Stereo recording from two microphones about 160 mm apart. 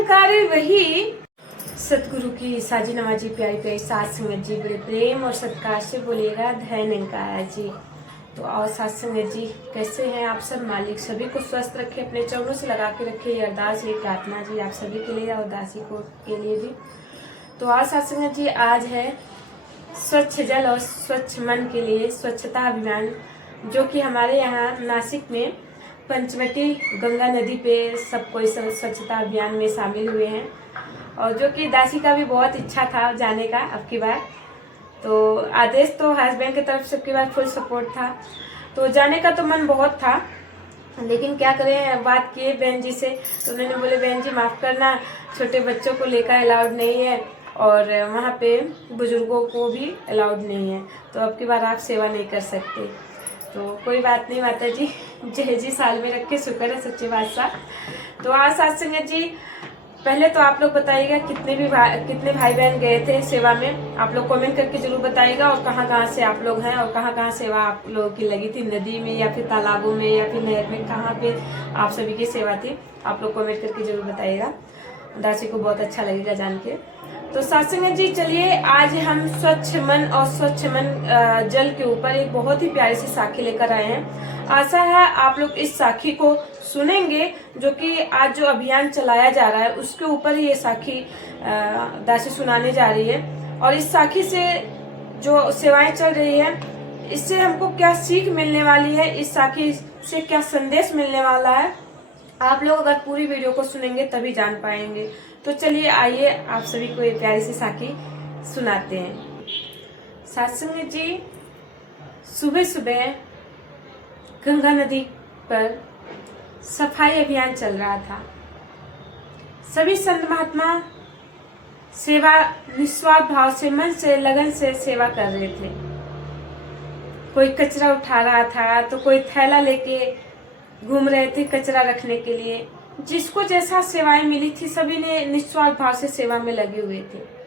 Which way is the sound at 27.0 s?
15° right (ahead or behind).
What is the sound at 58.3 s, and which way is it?
A woman's voice, 15° right (ahead or behind).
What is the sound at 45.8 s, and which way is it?
A woman's voice, 15° right (ahead or behind).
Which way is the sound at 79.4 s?
20° right (ahead or behind).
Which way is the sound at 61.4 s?
15° right (ahead or behind).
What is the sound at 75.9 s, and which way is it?
A woman's voice, 20° right (ahead or behind).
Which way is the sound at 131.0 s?
15° right (ahead or behind).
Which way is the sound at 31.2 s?
15° right (ahead or behind).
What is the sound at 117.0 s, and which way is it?
A woman's voice, 15° right (ahead or behind).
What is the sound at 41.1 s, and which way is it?
A woman's voice, 15° right (ahead or behind).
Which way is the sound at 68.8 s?
20° right (ahead or behind).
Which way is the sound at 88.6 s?
20° right (ahead or behind).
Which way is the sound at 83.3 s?
20° right (ahead or behind).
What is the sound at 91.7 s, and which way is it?
A woman's voice, 20° right (ahead or behind).